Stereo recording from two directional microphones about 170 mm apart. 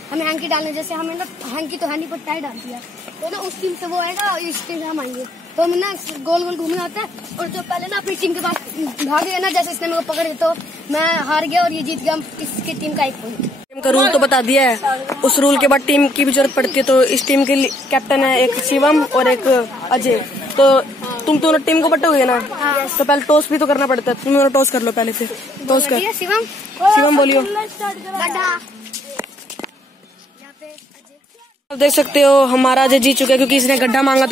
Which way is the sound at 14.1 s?
5° left (ahead or behind).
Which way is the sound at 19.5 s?
20° left (ahead or behind).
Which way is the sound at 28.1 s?
5° right (ahead or behind).